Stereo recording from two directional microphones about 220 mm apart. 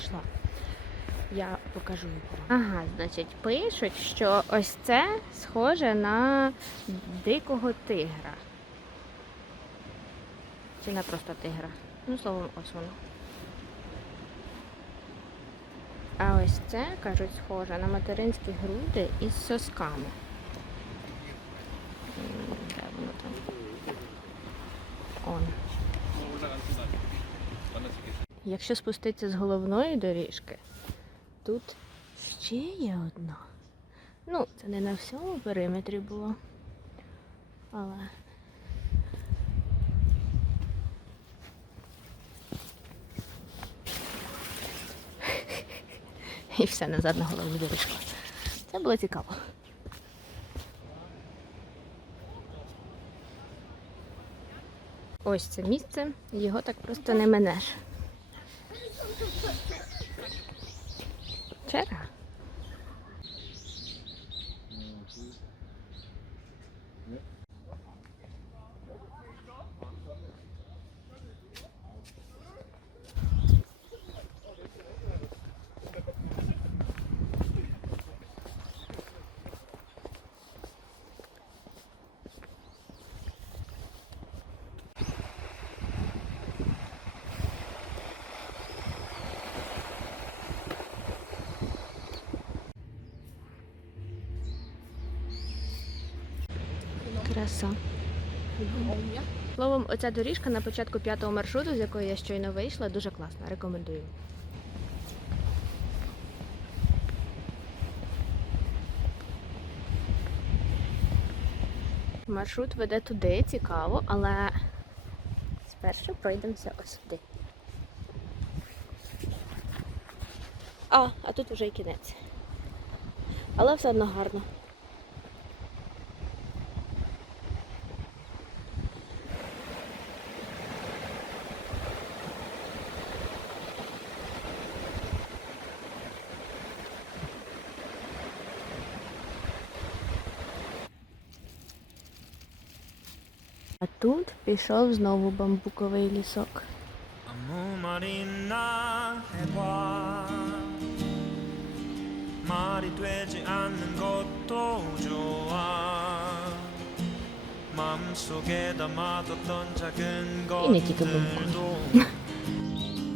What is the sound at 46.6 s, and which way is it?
Speech, centre (ahead or behind).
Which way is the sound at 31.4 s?
15° right (ahead or behind).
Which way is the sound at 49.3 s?
25° right (ahead or behind).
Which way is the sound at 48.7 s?
5° right (ahead or behind).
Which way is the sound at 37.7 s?
10° right (ahead or behind).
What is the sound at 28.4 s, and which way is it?
Speech, centre (ahead or behind).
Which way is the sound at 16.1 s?
Centre (ahead or behind).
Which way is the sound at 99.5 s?
Centre (ahead or behind).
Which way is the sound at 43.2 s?
15° left (ahead or behind).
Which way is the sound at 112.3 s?
Centre (ahead or behind).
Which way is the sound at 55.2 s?
Centre (ahead or behind).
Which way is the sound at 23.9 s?
40° left (ahead or behind).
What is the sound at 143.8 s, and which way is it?
Speech, 10° left (ahead or behind).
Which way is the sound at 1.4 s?
5° right (ahead or behind).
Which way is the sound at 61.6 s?
5° left (ahead or behind).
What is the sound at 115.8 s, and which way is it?
Speech, 10° right (ahead or behind).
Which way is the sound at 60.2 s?
45° left (ahead or behind).